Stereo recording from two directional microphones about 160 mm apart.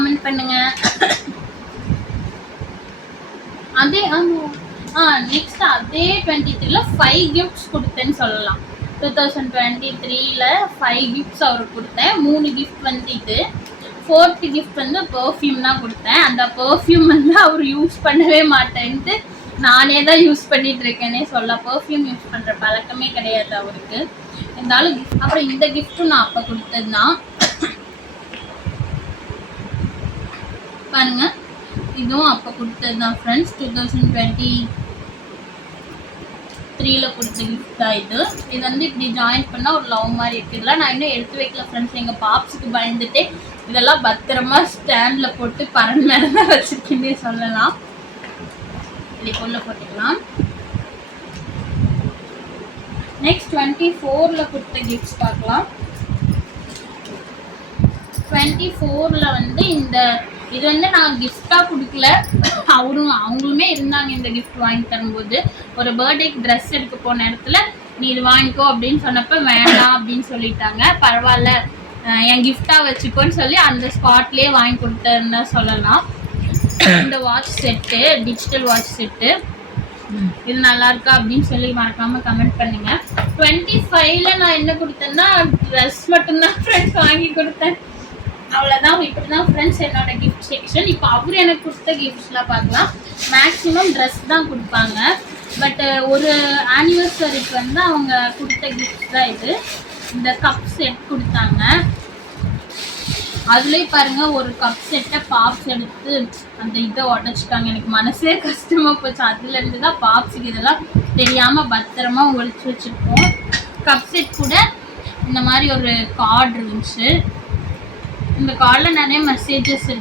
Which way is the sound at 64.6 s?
70° left (ahead or behind).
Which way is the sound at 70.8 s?
60° left (ahead or behind).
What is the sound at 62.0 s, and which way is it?
Speech, 35° left (ahead or behind).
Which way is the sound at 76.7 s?
5° right (ahead or behind).